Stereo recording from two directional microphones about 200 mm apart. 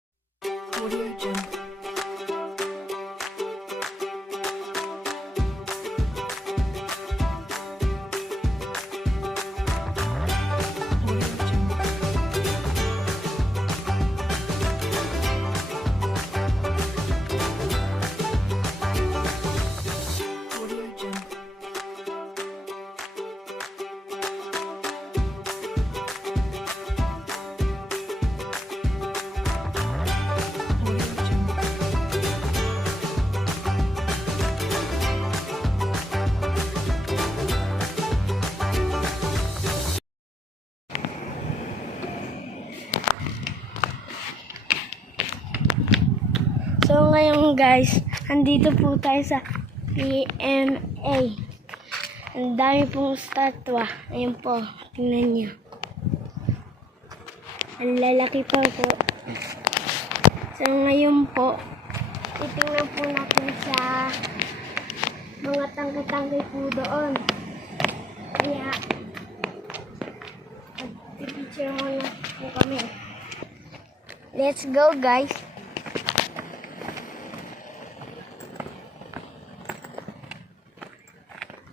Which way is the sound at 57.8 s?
30° right (ahead or behind).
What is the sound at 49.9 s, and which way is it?
A child's voice, centre (ahead or behind).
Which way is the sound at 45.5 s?
Centre (ahead or behind).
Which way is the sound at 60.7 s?
40° right (ahead or behind).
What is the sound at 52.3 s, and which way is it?
A child's voice, 10° right (ahead or behind).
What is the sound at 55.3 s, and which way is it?
Speech, 45° right (ahead or behind).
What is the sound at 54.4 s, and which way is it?
Speech, 25° right (ahead or behind).